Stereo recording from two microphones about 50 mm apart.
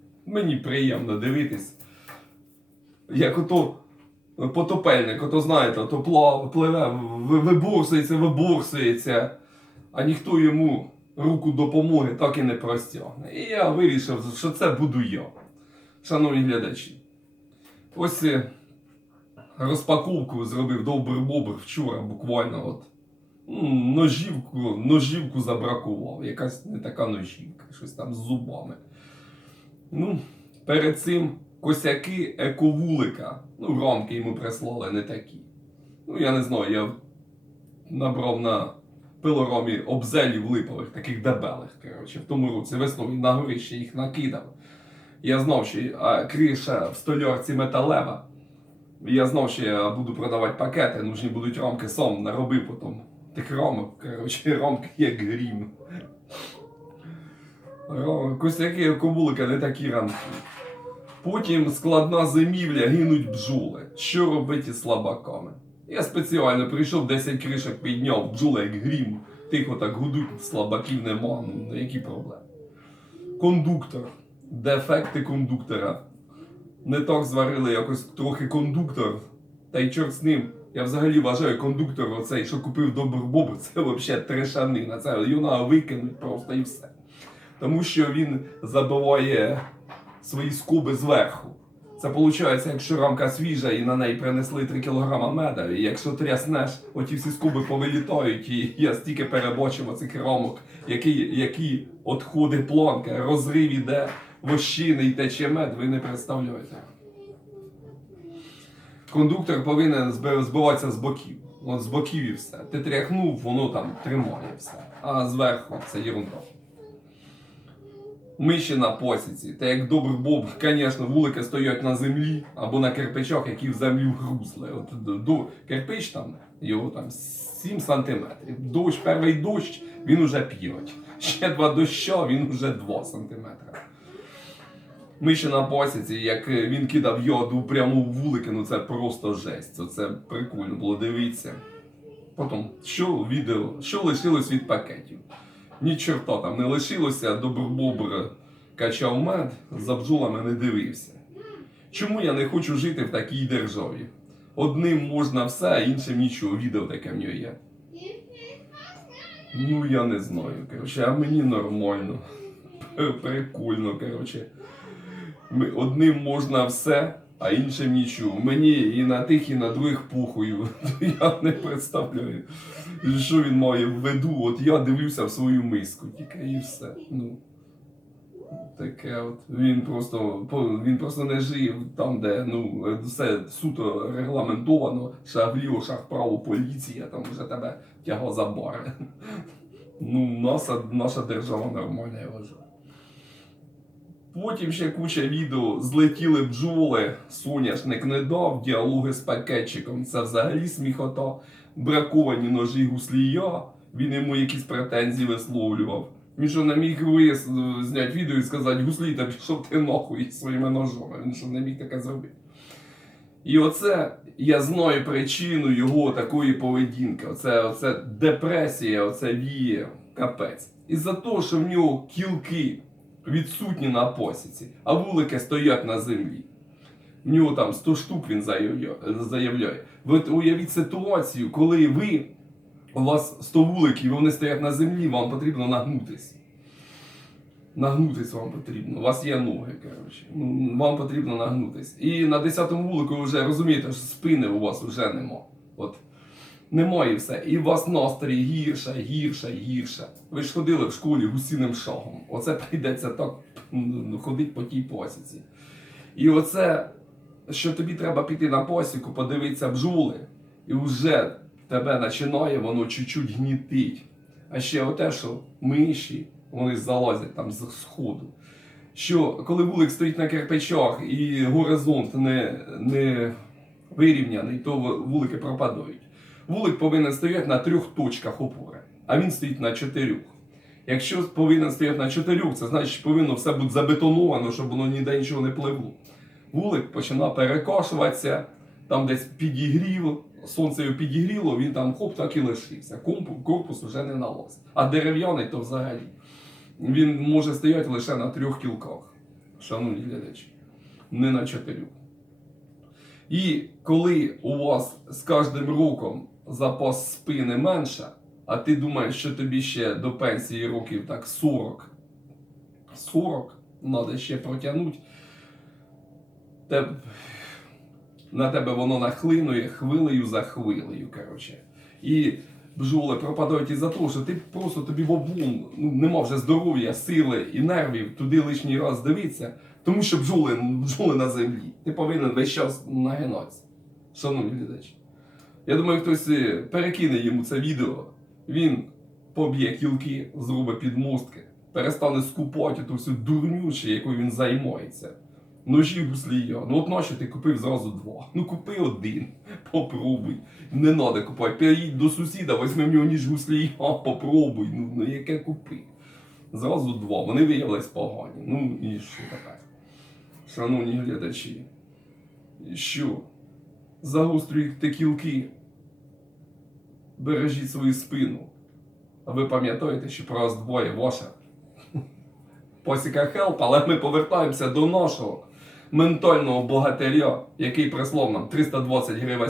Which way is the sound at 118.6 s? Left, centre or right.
Centre.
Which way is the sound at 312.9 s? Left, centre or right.
Centre.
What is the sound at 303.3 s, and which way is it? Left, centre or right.
Speech, centre.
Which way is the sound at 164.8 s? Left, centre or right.
Centre.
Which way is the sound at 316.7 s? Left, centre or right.
Centre.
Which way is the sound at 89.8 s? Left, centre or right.
Centre.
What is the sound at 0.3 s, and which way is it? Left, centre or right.
Speech, centre.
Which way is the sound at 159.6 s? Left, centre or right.
Centre.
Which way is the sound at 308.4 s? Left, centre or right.
Centre.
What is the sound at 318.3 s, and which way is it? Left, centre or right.
Speech, centre.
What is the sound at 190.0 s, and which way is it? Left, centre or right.
A man's voice, centre.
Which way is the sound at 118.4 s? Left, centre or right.
Centre.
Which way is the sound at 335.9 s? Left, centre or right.
Centre.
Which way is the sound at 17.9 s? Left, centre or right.
Centre.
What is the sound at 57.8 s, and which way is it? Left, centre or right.
A man's voice, centre.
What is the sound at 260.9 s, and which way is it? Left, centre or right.
Speech, centre.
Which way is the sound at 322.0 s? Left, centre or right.
Centre.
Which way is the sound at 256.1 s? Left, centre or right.
Centre.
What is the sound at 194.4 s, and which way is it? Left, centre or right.
A man's voice, centre.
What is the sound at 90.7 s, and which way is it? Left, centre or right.
Speech, centre.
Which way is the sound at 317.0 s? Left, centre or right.
Centre.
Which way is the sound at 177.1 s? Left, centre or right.
Centre.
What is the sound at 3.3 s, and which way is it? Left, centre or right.
Speech, centre.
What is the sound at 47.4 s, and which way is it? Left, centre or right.
A man's voice, centre.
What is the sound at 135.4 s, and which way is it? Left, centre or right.
Speech, centre.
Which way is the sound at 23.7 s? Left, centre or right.
Centre.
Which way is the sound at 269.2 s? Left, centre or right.
Centre.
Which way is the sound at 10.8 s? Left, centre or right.
Centre.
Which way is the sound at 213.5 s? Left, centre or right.
Centre.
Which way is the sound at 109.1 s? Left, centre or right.
Centre.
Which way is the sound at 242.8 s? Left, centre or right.
Centre.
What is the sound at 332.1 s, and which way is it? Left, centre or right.
Speech, centre.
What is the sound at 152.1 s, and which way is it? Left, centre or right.
Speech, centre.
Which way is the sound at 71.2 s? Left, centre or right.
Centre.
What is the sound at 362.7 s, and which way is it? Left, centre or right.
Speech, centre.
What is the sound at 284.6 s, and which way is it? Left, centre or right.
Speech, centre.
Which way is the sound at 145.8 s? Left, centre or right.
Centre.